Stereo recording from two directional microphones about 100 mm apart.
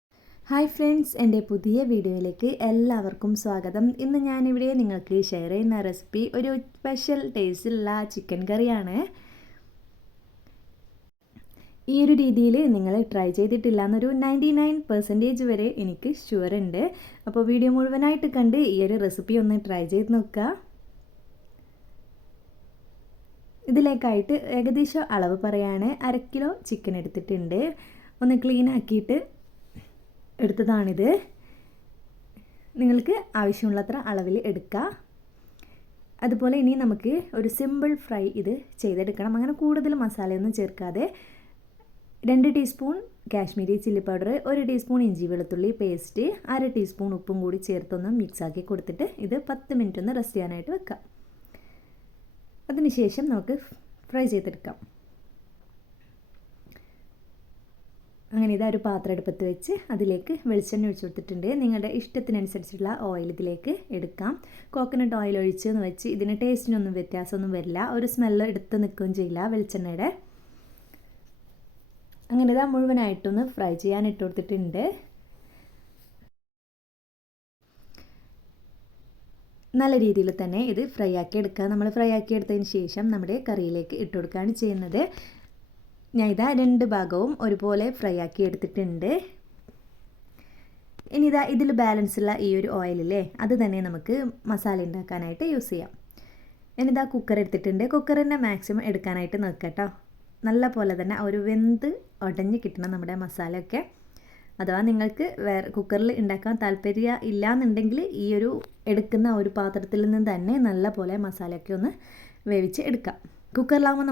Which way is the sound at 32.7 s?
25° left (ahead or behind).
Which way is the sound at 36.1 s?
30° left (ahead or behind).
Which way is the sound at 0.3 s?
35° left (ahead or behind).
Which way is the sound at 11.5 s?
35° left (ahead or behind).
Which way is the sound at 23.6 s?
35° left (ahead or behind).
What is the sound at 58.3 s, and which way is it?
A woman's voice, 30° left (ahead or behind).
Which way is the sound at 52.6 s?
35° left (ahead or behind).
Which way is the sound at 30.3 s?
30° left (ahead or behind).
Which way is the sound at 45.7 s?
30° left (ahead or behind).